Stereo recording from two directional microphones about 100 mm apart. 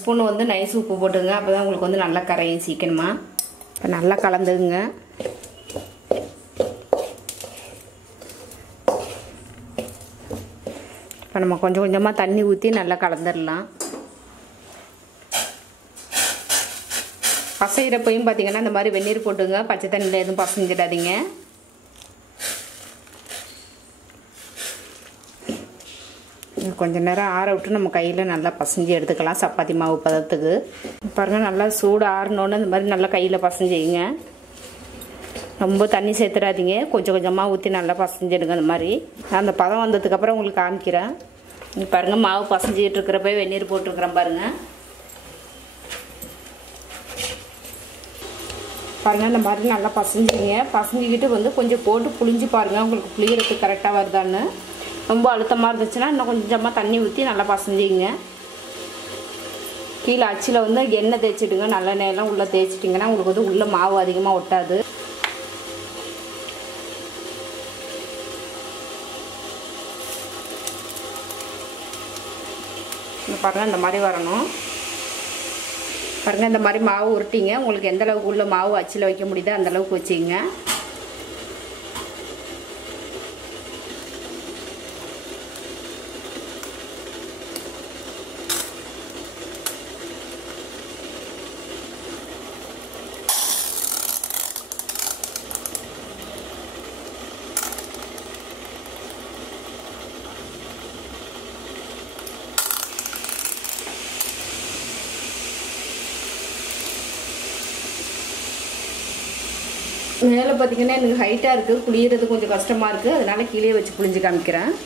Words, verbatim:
Spoon வந்து nice உப்பு போட்டுங்க. அப்போ தான் உங்களுக்கு வந்து நல்லா கரையும் சீக்கிரமா. இப்போ நல்லா கலந்துங்க. இப்போ நம்ம கொஞ்சம் கொஞ்சமாக தண்ணி ஊற்றி நல்லா கலந்துடலாம். பசையிறப்பையும் பார்த்தீங்கன்னா இந்த மாதிரி வெந்நீர் போட்டுங்க. பச்சை தண்ணியில் எதுவும் பசஞ்சிடாதீங்க. கொஞ்சம் நேரம் ஆற விட்டு நம்ம கையில் நல்லா பசஞ்சு எடுத்துக்கலாம் சப்பாத்தி மாவு பதத்துக்கு. பாருங்கள் நல்லா சூடு ஆறணுன்னு இந்த மாதிரி நல்லா கையில் பசஞ்சிங்க. ரொம்ப தண்ணி சேர்த்துடாதீங்க. கொஞ்சம் கொஞ்சமாக ஊற்றி நல்லா பசஞ்சிடுங்க. இந்த மாதிரி அந்த பதம் வந்ததுக்கப்புறம் உங்களுக்கு காமிக்கிறேன். நீ பாருங்கள் மாவு பசஞ்சிட்டு இருக்கிறப்ப வெந்நீர் போட்டிருக்கிறேன் பாருங்கள். பாருங்கள் இந்த மாதிரி நல்லா பசஞ்சிங்க. பசஞ்சிக்கிட்டு வந்து கொஞ்சம் போட்டு புளிஞ்சு பாருங்கள் உங்களுக்கு புளியறதுக்கு கரெக்டாக வருதான்னு. ரொம்ப அழுத்தமாக இருந்துச்சுன்னா இன்னும் கொஞ்சமாக தண்ணி ஊற்றி நல்லா பசஞ்சிங்க. கீழே அச்சில் வந்து எண்ணெய் தேய்ச்சிடுங்க. நல்லெண்ணெயெல்லாம் உள்ளே தேய்ச்சிட்டிங்கன்னா உங்களுக்கு வந்து உள்ளே மாவு அதிகமாக ஒட்டாது. பாருங்கள் இந்த மாதிரி வரணும். பாருங்கள் இந்த மாதிரி மாவு உருட்டிங்க. உங்களுக்கு எந்த அளவுக்கு உள்ள மாவு அச்சில் வைக்க முடியுதோ அந்த அளவுக்கு வச்சுங்க. மேலே பார்த்தீங்கன்னா எனக்கு ஹைட்டாக இருக்குது, புளியறது கொஞ்சம் கஷ்டமாக இருக்குது. அதனால் கீழே வச்சு புளிஞ்சு காமிக்கிறேன்.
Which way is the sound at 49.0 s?
40° right (ahead or behind).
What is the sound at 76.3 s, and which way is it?
A woman's voice, 45° right (ahead or behind).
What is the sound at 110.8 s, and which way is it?
A woman's voice, 50° right (ahead or behind).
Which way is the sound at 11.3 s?
25° right (ahead or behind).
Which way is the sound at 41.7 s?
15° right (ahead or behind).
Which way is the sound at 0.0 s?
25° right (ahead or behind).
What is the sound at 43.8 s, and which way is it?
Speech, 30° right (ahead or behind).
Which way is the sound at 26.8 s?
30° right (ahead or behind).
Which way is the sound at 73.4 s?
25° right (ahead or behind).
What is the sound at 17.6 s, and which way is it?
Speech, 40° right (ahead or behind).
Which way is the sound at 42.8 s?
25° right (ahead or behind).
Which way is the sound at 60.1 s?
35° right (ahead or behind).